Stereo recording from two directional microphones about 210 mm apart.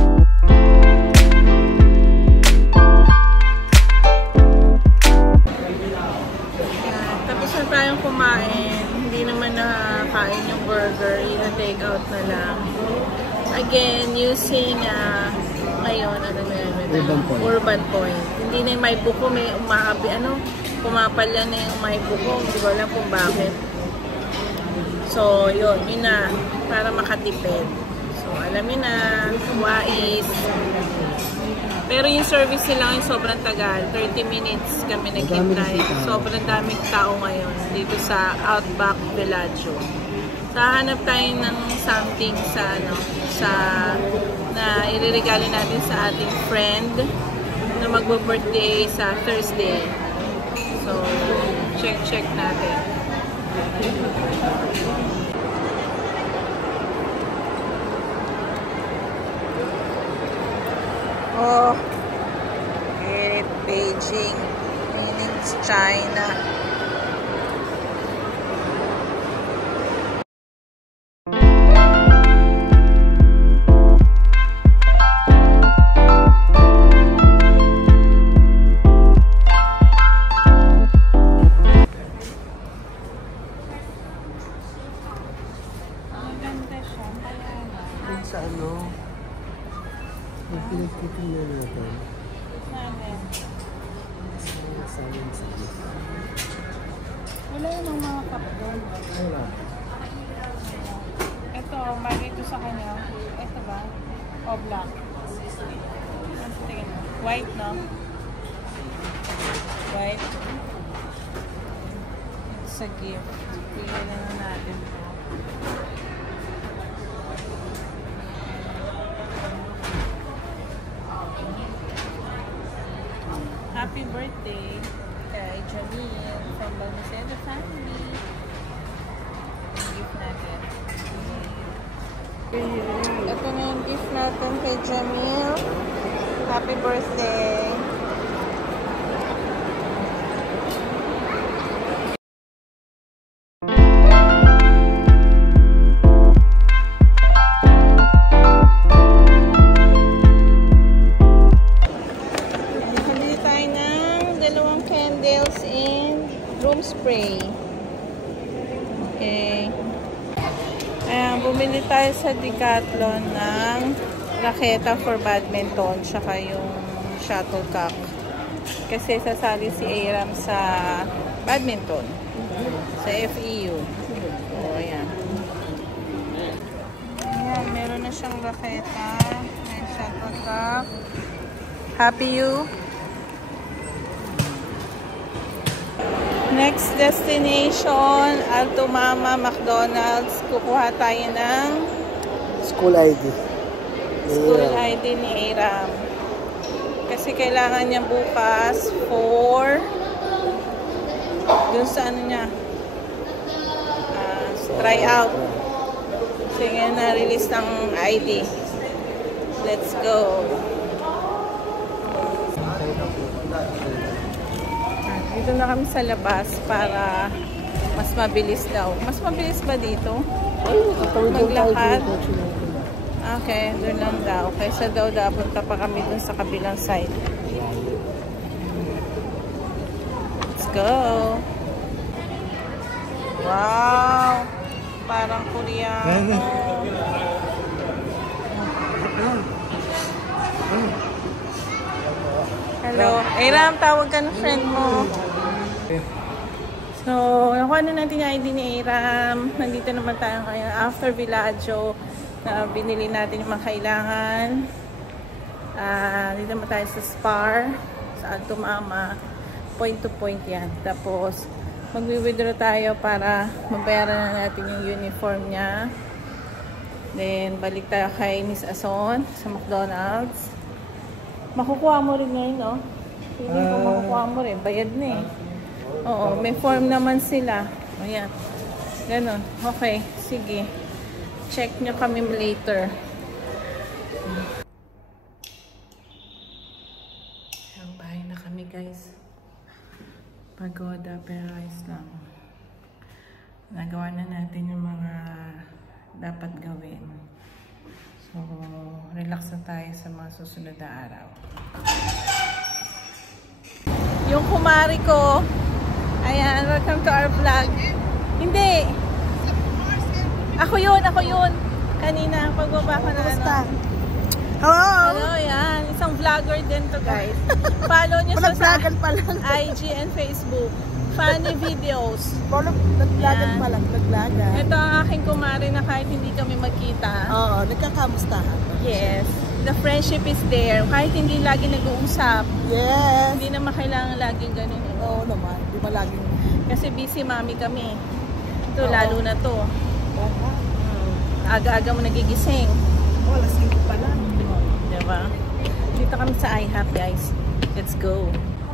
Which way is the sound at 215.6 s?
5° right (ahead or behind).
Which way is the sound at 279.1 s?
5° right (ahead or behind).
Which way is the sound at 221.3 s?
5° right (ahead or behind).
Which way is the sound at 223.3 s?
Centre (ahead or behind).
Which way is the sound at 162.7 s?
5° right (ahead or behind).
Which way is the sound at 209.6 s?
Centre (ahead or behind).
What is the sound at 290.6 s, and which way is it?
A woman's voice, 5° right (ahead or behind).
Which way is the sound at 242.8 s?
10° right (ahead or behind).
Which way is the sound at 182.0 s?
10° right (ahead or behind).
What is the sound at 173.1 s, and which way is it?
A woman's voice, centre (ahead or behind).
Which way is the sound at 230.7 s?
5° right (ahead or behind).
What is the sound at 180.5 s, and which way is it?
A woman's voice, 5° right (ahead or behind).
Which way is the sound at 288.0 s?
Centre (ahead or behind).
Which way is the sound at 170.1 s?
5° right (ahead or behind).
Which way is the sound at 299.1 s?
5° right (ahead or behind).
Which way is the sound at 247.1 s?
5° right (ahead or behind).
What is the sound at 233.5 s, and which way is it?
Speech, 5° right (ahead or behind).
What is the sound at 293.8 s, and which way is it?
A woman's voice, 10° right (ahead or behind).